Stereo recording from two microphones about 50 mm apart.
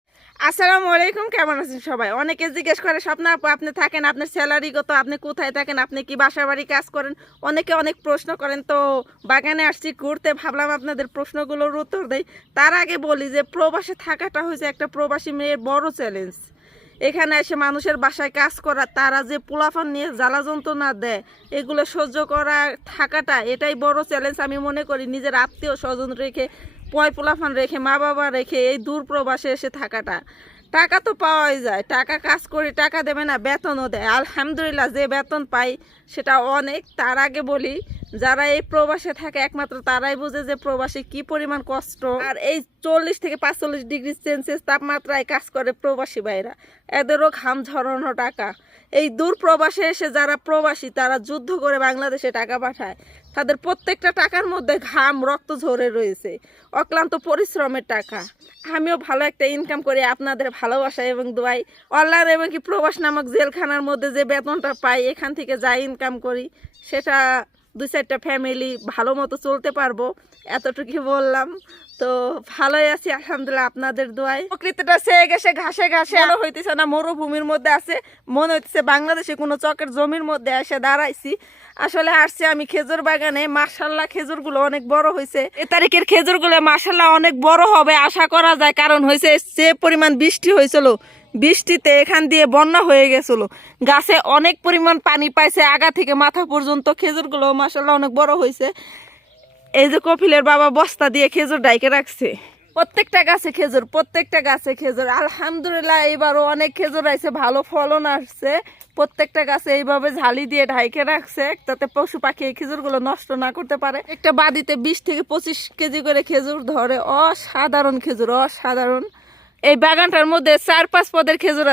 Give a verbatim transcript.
আসসালামু আলাইকুম, কেমন আছেন সবাই? অনেকে জিজ্ঞেস করে স্বপ্না আপু আপনি থাকেন, আপনার স্যালারি কত, আপনি কোথায় থাকেন, আপনি কি বাসা বাড়ি কাজ করেন? অনেকে অনেক প্রশ্ন করেন। তো বাগানে আসছি ঘুরতে, ভাবলাম আপনাদের প্রশ্নগুলোর উত্তর দেই। তার আগে বলি যে প্রবাসে থাকাটা হয়েছে একটা প্রবাসী মেয়ের বড় চ্যালেঞ্জ। এখানে এসে মানুষের বাসায় কাজ করা, তারা যে পোলাফান নিয়ে জ্বালা যন্ত্রণা দেয়, এগুলো সহ্য করা থাকাটা এটাই বড় চ্যালেঞ্জ আমি মনে করি। নিজের আত্মীয় স্বজন রেখে, পয় পোলাফান রেখে, মা বাবা রেখে এই দূর প্রবাসে এসে থাকাটা। টাকা তো পাওয়াই যায়, টাকা কাজ করে টাকা দেবে না, বেতনও দেয়। আলহামদুলিল্লাহ যে বেতন পাই সেটা অনেক। তার আগে বলি, যারা এই প্রবাসে থাকে একমাত্র তারাই বুঝে যে প্রবাসে কি পরিমাণ কষ্ট। আর এই চল্লিশ থেকে পাঁচচল্লিশ ডিগ্রি সেলসিয়াস তাপমাত্রায় কাজ করে প্রবাসী ভাইরা, এদেরও ঘাম ঝরানো টাকা। এই দূর প্রবাসে এসে যারা প্রবাসী, তারা যুদ্ধ করে বাংলাদেশে টাকা পাঠায়, তাদের প্রত্যেকটা টাকার মধ্যে ঘাম রক্ত ঝরে রয়েছে, অক্লান্ত পরিশ্রমের টাকা। আমিও ভালো একটা ইনকাম করি আপনাদের ভালোবাসা এবং দোয়াই। অনলাইন এবং কি প্রবাস নামক জেলখানার মধ্যে যে বেতনটা পাই, এখান থেকে যা ইনকাম করি সেটা দুই চারটা ফ্যামিলি ভালো মতো চলতে পারবো, এতটুকু বললাম। তো ভালোই আছি আলহামদুলিল্লাহ আপনাদের দোয়ায়। প্রকৃতিটা সেয়ে গেছে ঘাসে ঘাসে, আরো হইতেছে না মরুভূমির মধ্যে আছে, মনে হইতেছে বাংলাদেশে কোনো চকের জমির মধ্যে এসে দাঁড়াইছি। আসলে আসছি আমি খেজুর বাগানে। মাশাল্লাহ খেজুরগুলো অনেক বড় হয়েছে। এ তারিখের খেজুরগুলো মাশাল্লাহ অনেক বড় হবে আশা করা যায়, কারণ হয়েছে যে পরিমাণ বৃষ্টি হয়েছিল, বৃষ্টিতে এখান দিয়ে বন্যা হয়ে গেছিল, গাছে অনেক পরিমাণ পানি পাইছে আগা থেকে মাথা পর্যন্ত। খেজুরগুলো মাশাল্লাহ অনেক বড় হয়েছে। এই যে কপিলের বাবা বস্তা দিয়ে খেজুর ডাইকে রাখছে, প্রত্যেকটা গাছে খেজুর, প্রত্যেকটা গাছে খেজুর। আলহামদুলিল্লাহ এইবারও অনেক খেজুর আইছে, ভালো ফলন আসছে। প্রত্যেকটা গাছে এইভাবে ঝালি দিয়ে ঢাইকে রাখছে, যাতে পশু পাখি এই খেজুরগুলো নষ্ট না করতে পারে। একটা বাদিতে বিশ থেকে পঁচিশ কেজি করে খেজুর ধরে, অসাধারণ খেজুর, অসাধারণ। এই বাগানটার মধ্যে চার পাঁচ পদের খেজুর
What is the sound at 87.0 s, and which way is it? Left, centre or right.
Speech, right.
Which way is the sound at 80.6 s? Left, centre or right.
Left.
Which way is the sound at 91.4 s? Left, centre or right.
Right.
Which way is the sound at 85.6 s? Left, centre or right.
Right.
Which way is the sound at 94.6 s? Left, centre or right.
Right.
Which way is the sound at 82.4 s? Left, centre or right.
Left.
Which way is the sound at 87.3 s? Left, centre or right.
Right.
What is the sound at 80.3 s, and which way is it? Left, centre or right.
Speech, left.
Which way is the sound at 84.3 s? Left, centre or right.
Left.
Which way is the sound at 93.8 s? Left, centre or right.
Right.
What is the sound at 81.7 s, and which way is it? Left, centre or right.
A woman's voice, left.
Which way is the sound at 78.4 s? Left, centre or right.
Left.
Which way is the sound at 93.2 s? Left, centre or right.
Right.